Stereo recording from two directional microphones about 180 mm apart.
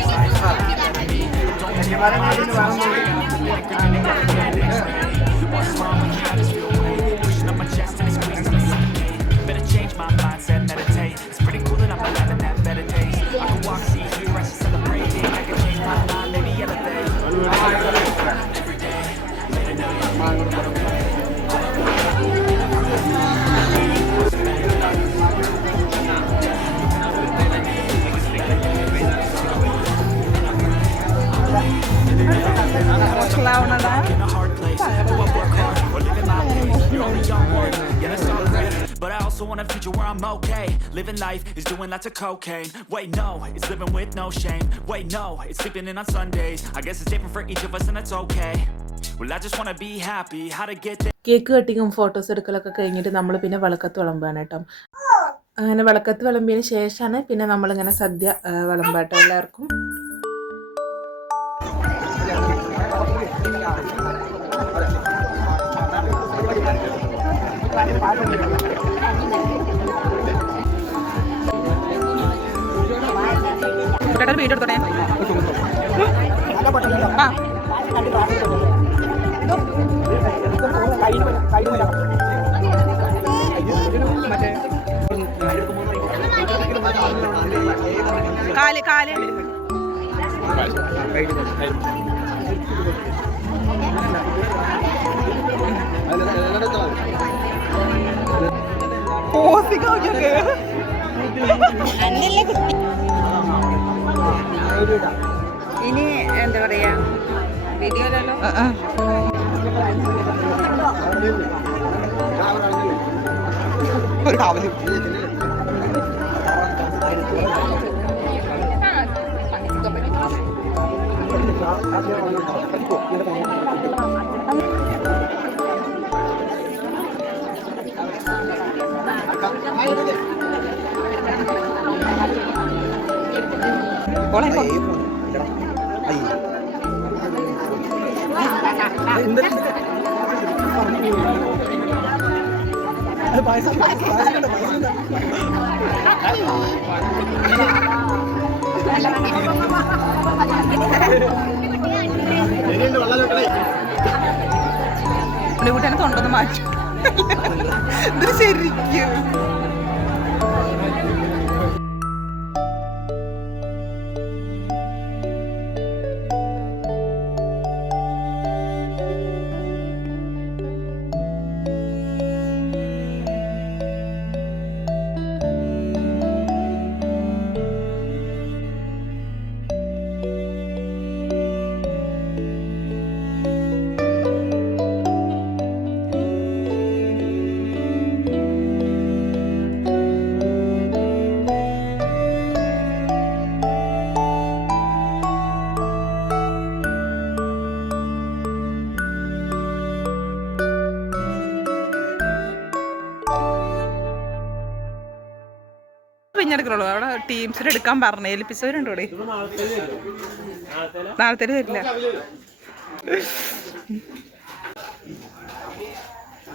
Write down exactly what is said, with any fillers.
Better change my mindset, meditate. It's pretty cool that I'm having that better days. I can walk, see, hear, I should celebrate it. I can change my mind, maybe elevate. Every day, let it know you. But I also want a future where I'm okay. Living life is doing lots of cocaine. Wait, no, it's living with no shame. Wait, no, it's sleeping in on Sundays. I guess it's different for each of us and that's okay. Well, I just want to be happy. How to get there. Cake കട്ടിങ്ങും photos എടുക്കലൊക്കെ കഴിഞ്ഞിട്ട് നമ്മൾ പിന്നെ വിളക്കത്ത് വിളമ്പാണ് കേട്ടോ. അങ്ങനെ വിളക്കത്ത് വിളമ്പിയതിന് ശേഷമാണ് പിന്നെ നമ്മളിങ്ങനെ സദ്യ വിളമ്പാട്ടോ എല്ലാവർക്കും. Video എടുത്തോട്ടെ. കാല് കാല് ഇനി എന്താ പറയാ വീഡിയോയിലല്ലോ. കൂട്ടാനെ തൊണ്ടൊന്ന് മാറ്റി ഇത് ശരിക്കും എടുക്കുള്ളൂ. അവിടെ ടീംസിൽ എടുക്കാൻ പറഞ്ഞ ഏൽപ്പിച്ചവരുണ്ടോ? നാളത്തേല് തരില്ല.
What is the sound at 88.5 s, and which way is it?
Music, 5° left (ahead or behind).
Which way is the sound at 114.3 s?
Centre (ahead or behind).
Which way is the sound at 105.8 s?
45° right (ahead or behind).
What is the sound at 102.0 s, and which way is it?
Speech, 35° right (ahead or behind).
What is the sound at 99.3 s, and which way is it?
Speech, centre (ahead or behind).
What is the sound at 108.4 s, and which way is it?
Speech, centre (ahead or behind).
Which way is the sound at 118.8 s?
50° right (ahead or behind).